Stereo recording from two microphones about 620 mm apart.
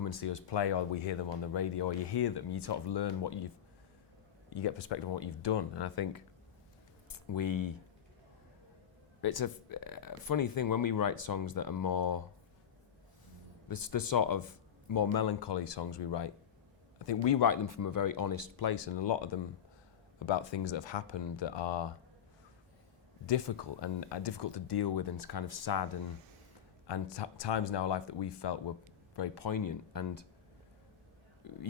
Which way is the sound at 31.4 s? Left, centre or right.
Left.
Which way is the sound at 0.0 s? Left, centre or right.
Left.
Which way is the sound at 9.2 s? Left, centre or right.
Left.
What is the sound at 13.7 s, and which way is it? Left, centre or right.
Speech, left.